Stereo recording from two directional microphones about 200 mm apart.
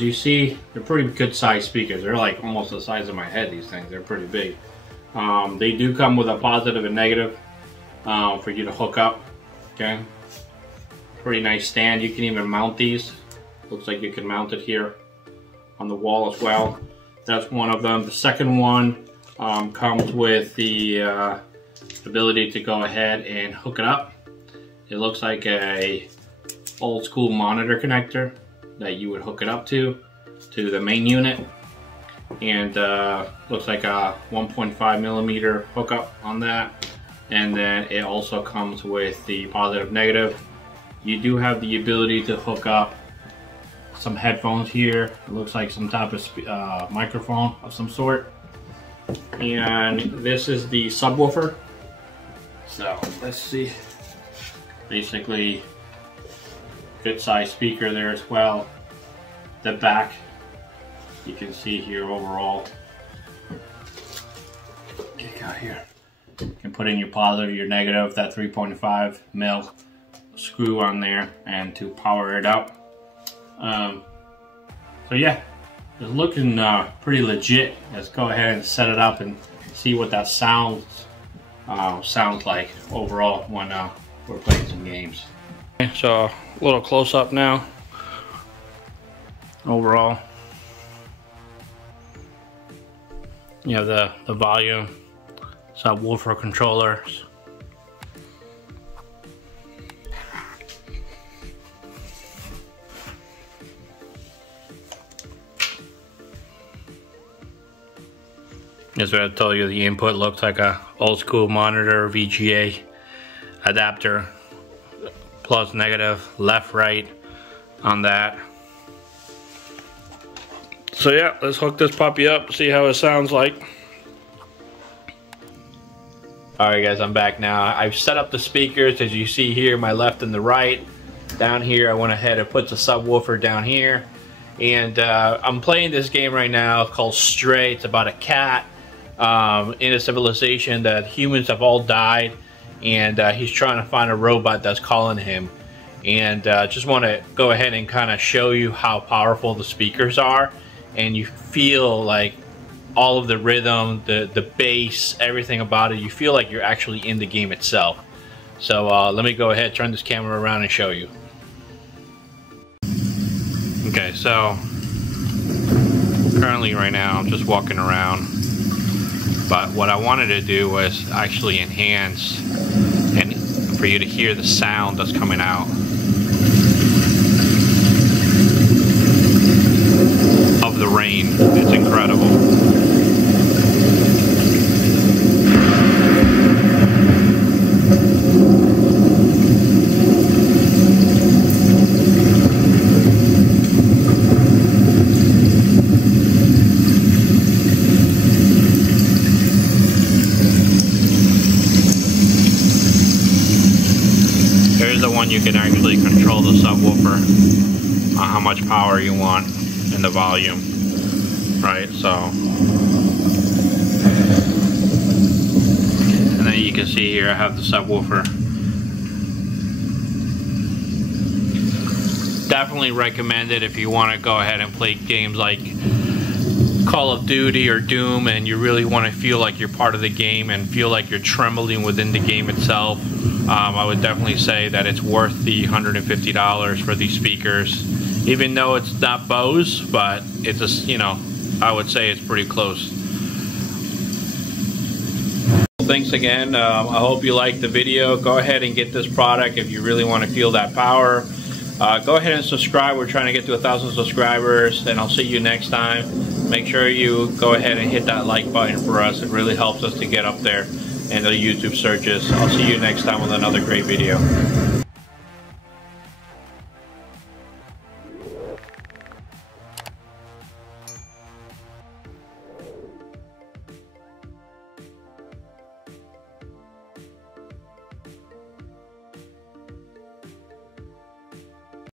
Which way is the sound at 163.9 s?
5° right (ahead or behind).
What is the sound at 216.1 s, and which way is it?
Speech, 5° right (ahead or behind).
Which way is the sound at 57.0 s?
10° left (ahead or behind).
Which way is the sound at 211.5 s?
5° right (ahead or behind).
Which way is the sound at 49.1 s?
10° left (ahead or behind).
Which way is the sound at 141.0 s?
10° left (ahead or behind).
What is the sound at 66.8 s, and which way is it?
Speech, 10° left (ahead or behind).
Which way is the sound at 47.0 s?
10° left (ahead or behind).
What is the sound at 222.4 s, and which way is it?
Speech, 5° right (ahead or behind).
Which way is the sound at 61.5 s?
10° left (ahead or behind).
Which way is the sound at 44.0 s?
10° left (ahead or behind).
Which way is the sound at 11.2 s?
5° left (ahead or behind).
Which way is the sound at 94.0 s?
15° left (ahead or behind).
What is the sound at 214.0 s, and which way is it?
Vehicle, 30° right (ahead or behind).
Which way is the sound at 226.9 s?
5° right (ahead or behind).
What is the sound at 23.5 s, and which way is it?
Speech, 5° left (ahead or behind).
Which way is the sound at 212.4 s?
25° right (ahead or behind).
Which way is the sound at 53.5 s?
15° left (ahead or behind).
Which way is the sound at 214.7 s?
20° right (ahead or behind).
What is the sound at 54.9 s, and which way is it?
Speech, 10° left (ahead or behind).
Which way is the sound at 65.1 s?
10° left (ahead or behind).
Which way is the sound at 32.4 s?
5° left (ahead or behind).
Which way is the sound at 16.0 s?
5° left (ahead or behind).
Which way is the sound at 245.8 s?
5° left (ahead or behind).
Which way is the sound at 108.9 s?
10° right (ahead or behind).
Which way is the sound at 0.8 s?
Centre (ahead or behind).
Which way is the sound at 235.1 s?
5° right (ahead or behind).